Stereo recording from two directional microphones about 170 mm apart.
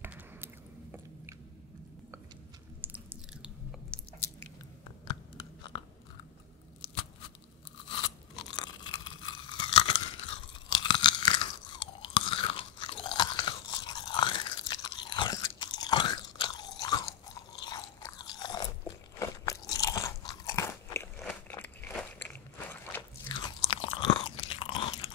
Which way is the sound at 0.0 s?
10° right (ahead or behind).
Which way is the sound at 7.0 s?
30° left (ahead or behind).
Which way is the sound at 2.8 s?
10° right (ahead or behind).